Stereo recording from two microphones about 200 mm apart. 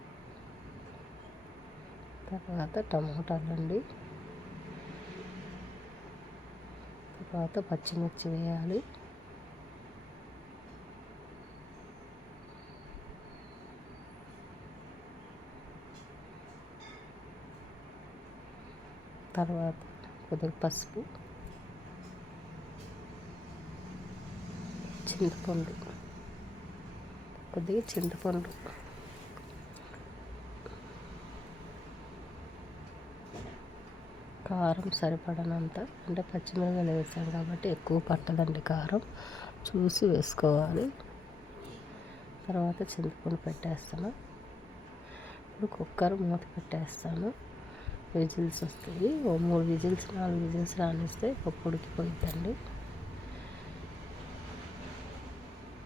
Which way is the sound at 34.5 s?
5° left (ahead or behind).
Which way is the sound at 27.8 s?
Centre (ahead or behind).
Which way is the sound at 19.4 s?
10° left (ahead or behind).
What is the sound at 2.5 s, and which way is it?
Speech, 10° left (ahead or behind).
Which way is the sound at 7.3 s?
10° left (ahead or behind).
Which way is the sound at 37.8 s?
20° left (ahead or behind).